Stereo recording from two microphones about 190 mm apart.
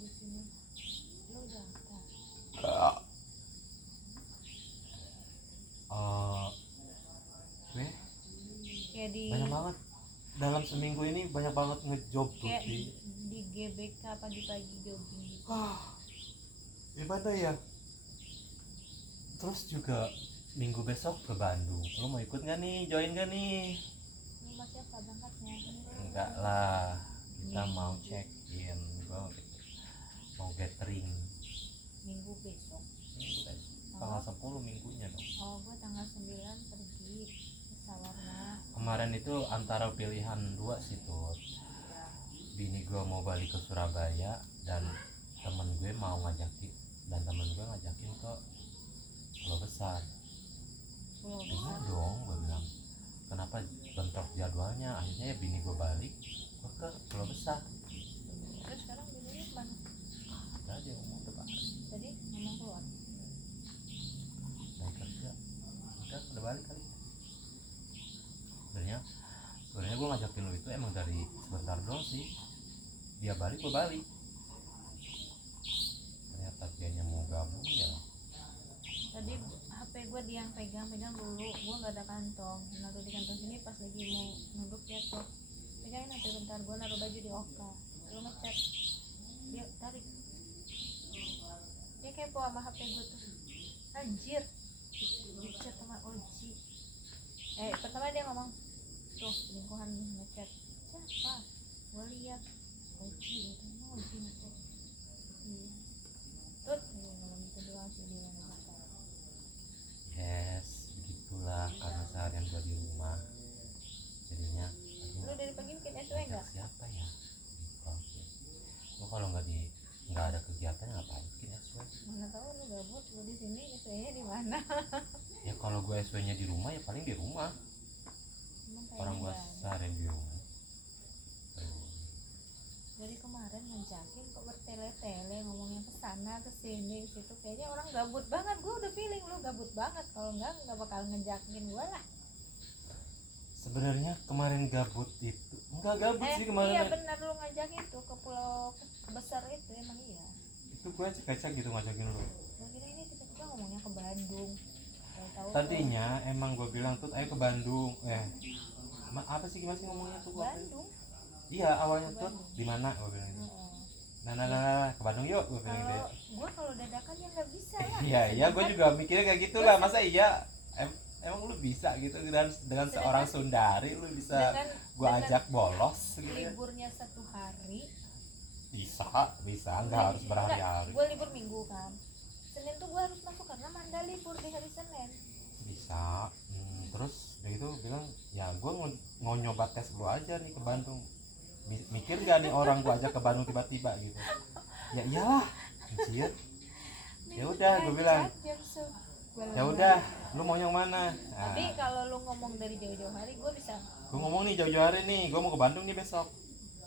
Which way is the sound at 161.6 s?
20° left (ahead or behind).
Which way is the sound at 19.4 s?
15° left (ahead or behind).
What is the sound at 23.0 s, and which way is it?
Speech, 10° left (ahead or behind).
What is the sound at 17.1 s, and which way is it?
Cricket, 20° left (ahead or behind).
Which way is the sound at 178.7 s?
20° left (ahead or behind).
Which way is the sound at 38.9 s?
10° left (ahead or behind).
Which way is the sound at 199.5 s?
15° left (ahead or behind).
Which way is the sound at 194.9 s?
20° left (ahead or behind).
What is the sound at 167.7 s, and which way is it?
Speech, 15° left (ahead or behind).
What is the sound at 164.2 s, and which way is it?
Speech, 20° left (ahead or behind).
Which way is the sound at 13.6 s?
5° right (ahead or behind).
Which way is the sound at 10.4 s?
20° left (ahead or behind).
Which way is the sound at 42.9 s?
10° left (ahead or behind).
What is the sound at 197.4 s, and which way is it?
Speech, 20° left (ahead or behind).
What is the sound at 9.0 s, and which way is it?
Cricket, 10° right (ahead or behind).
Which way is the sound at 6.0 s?
20° left (ahead or behind).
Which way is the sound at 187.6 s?
20° left (ahead or behind).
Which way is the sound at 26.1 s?
10° left (ahead or behind).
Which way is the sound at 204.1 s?
20° left (ahead or behind).